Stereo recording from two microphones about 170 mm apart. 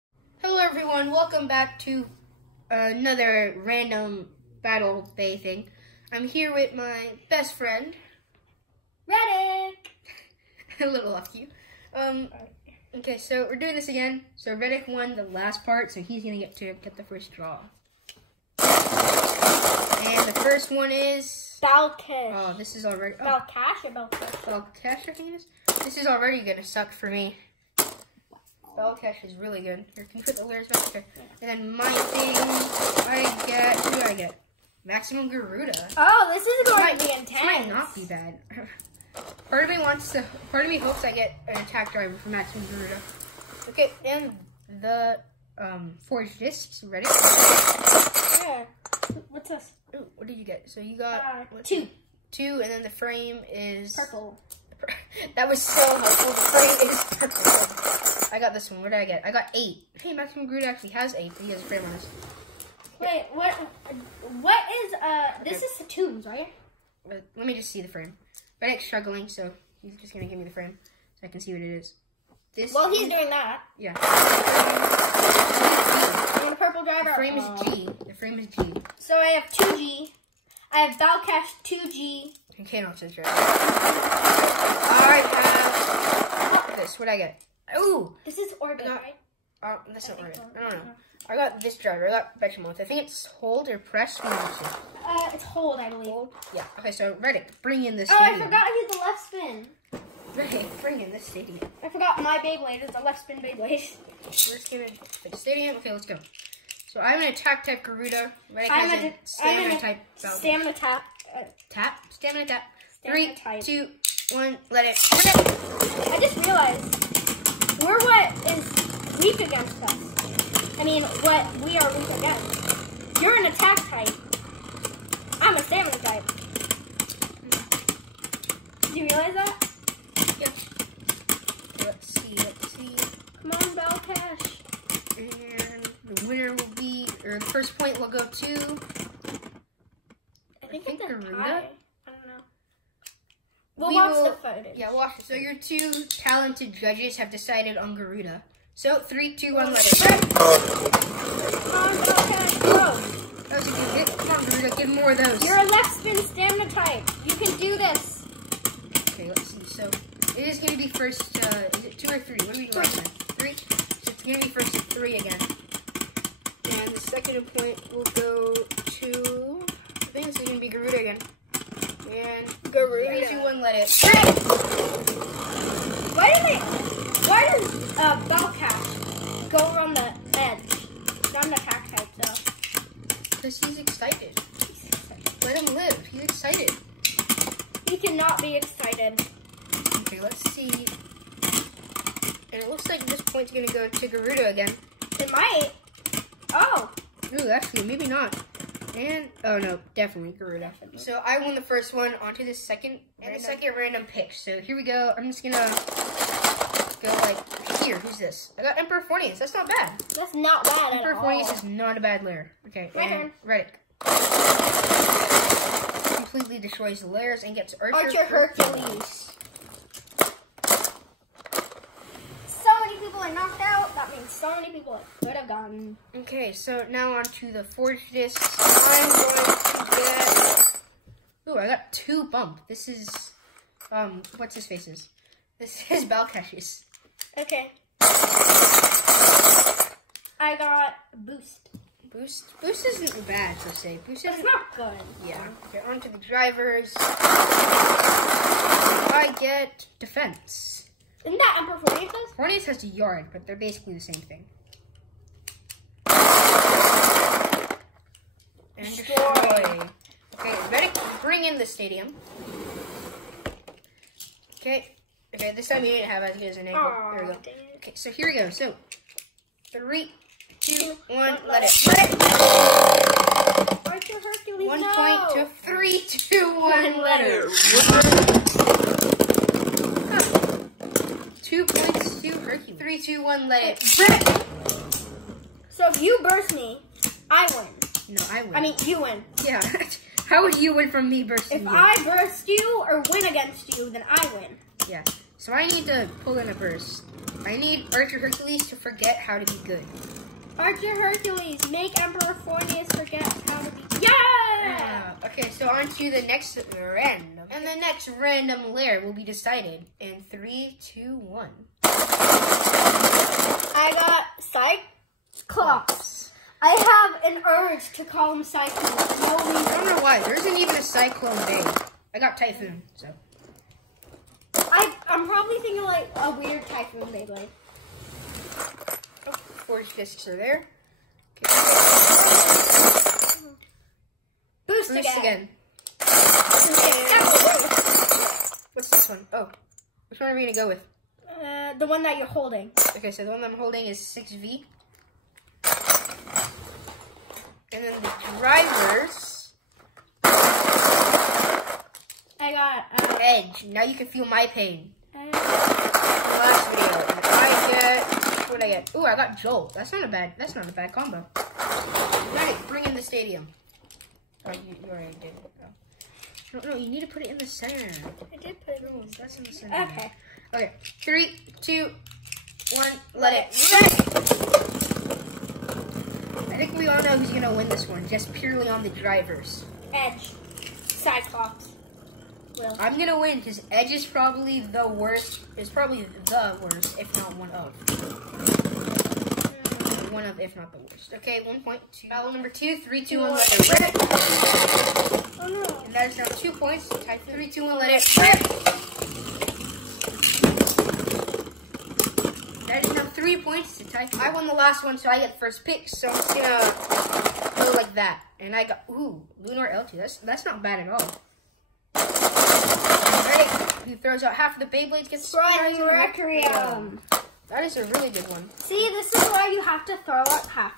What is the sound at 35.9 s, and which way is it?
A woman's voice, 30° left (ahead or behind).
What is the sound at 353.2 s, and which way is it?
Speech, 75° right (ahead or behind).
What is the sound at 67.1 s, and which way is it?
A woman's voice, 70° right (ahead or behind).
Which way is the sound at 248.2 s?
5° right (ahead or behind).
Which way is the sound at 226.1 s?
70° right (ahead or behind).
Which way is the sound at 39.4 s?
70° right (ahead or behind).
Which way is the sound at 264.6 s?
70° right (ahead or behind).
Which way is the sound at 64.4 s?
40° left (ahead or behind).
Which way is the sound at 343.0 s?
75° right (ahead or behind).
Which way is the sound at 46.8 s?
70° right (ahead or behind).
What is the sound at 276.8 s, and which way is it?
Speech, 35° left (ahead or behind).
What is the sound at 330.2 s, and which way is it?
Speech, 70° right (ahead or behind).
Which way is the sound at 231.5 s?
75° right (ahead or behind).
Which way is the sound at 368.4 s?
45° left (ahead or behind).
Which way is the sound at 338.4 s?
5° right (ahead or behind).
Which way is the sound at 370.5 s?
60° right (ahead or behind).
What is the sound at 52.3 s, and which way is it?
A woman's voice, 70° right (ahead or behind).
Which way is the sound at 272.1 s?
5° right (ahead or behind).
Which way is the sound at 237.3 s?
45° left (ahead or behind).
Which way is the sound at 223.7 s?
25° left (ahead or behind).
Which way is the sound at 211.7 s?
75° right (ahead or behind).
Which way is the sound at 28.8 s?
75° right (ahead or behind).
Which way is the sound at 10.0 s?
70° right (ahead or behind).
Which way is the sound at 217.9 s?
40° left (ahead or behind).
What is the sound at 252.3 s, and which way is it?
Speech, 75° right (ahead or behind).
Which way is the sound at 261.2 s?
70° right (ahead or behind).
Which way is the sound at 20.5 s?
70° right (ahead or behind).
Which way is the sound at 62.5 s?
35° left (ahead or behind).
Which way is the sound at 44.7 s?
70° right (ahead or behind).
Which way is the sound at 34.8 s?
70° right (ahead or behind).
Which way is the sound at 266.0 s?
65° right (ahead or behind).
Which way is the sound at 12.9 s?
70° right (ahead or behind).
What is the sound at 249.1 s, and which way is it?
Speech, 70° right (ahead or behind).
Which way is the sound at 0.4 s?
65° right (ahead or behind).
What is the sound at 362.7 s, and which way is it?
Speech, 70° right (ahead or behind).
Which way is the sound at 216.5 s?
70° right (ahead or behind).